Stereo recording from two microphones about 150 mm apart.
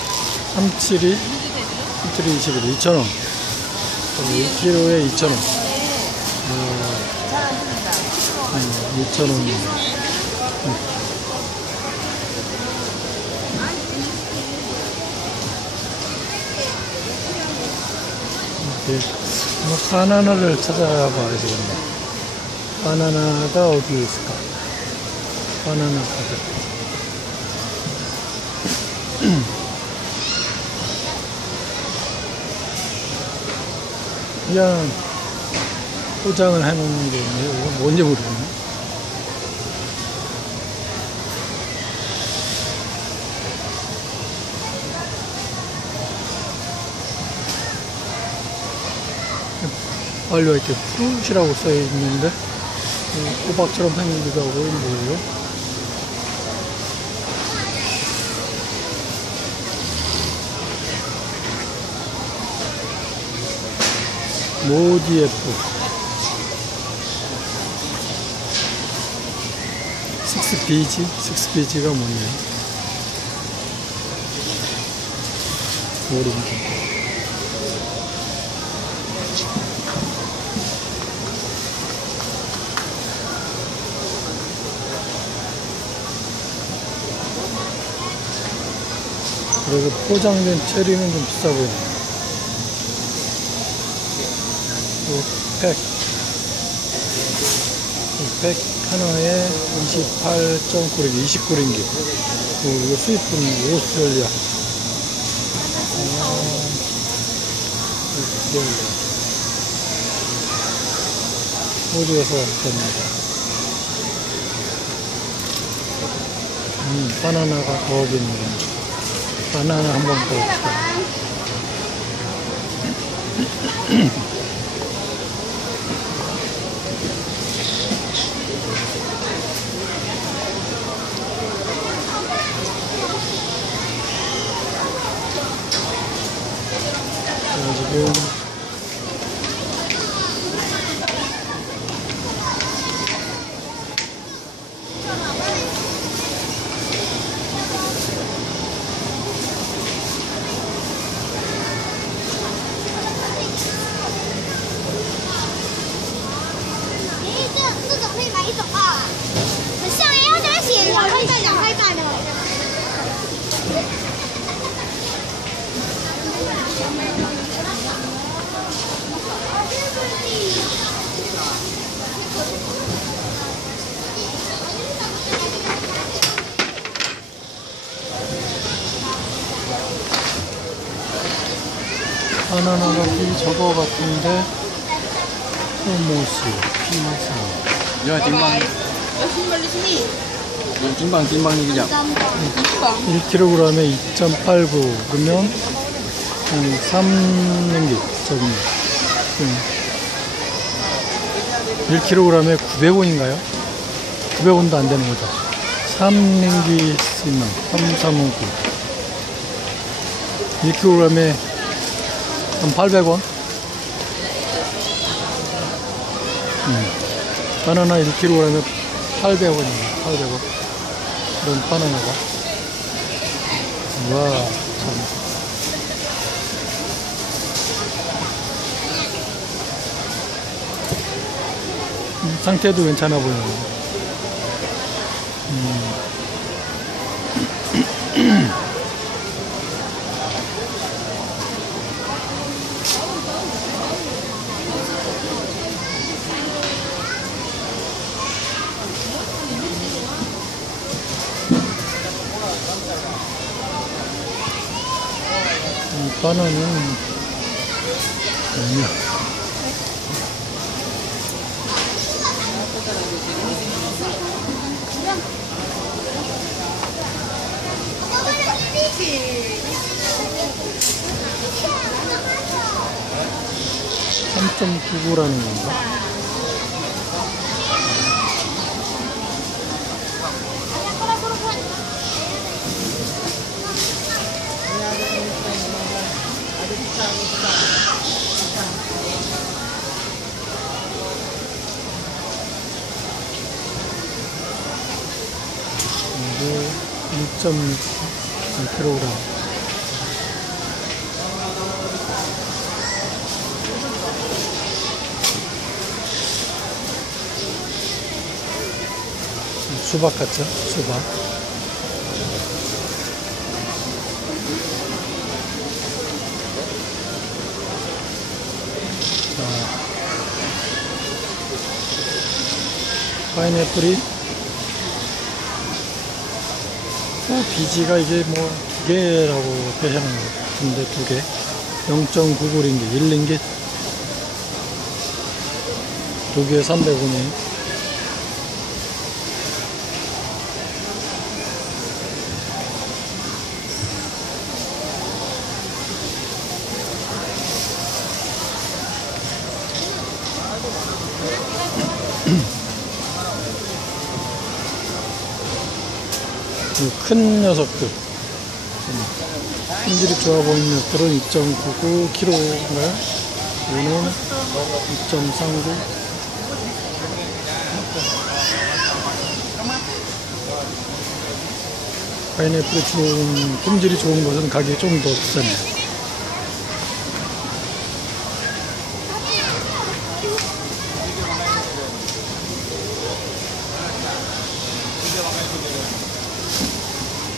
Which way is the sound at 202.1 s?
5° right (ahead or behind).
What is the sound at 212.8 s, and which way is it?
Speech, centre (ahead or behind).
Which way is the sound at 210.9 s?
Centre (ahead or behind).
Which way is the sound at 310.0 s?
10° right (ahead or behind).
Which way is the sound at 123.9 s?
Centre (ahead or behind).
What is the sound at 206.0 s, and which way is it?
Speech, centre (ahead or behind).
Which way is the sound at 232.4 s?
10° right (ahead or behind).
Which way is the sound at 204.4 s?
Centre (ahead or behind).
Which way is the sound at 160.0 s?
10° left (ahead or behind).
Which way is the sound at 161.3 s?
35° right (ahead or behind).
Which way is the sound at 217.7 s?
Centre (ahead or behind).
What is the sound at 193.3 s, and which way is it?
Speech, centre (ahead or behind).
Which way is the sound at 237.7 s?
5° right (ahead or behind).